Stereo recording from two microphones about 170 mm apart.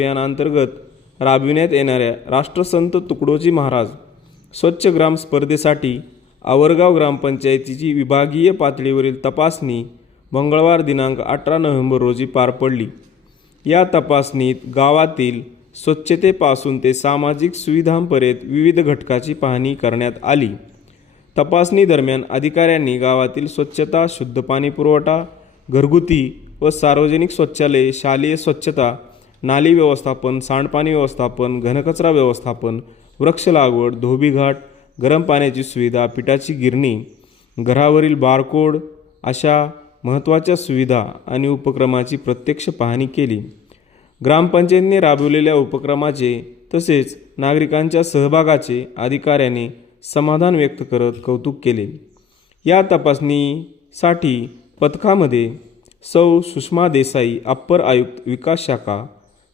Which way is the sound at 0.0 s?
40° left (ahead or behind).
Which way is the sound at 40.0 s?
40° left (ahead or behind).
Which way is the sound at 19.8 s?
40° left (ahead or behind).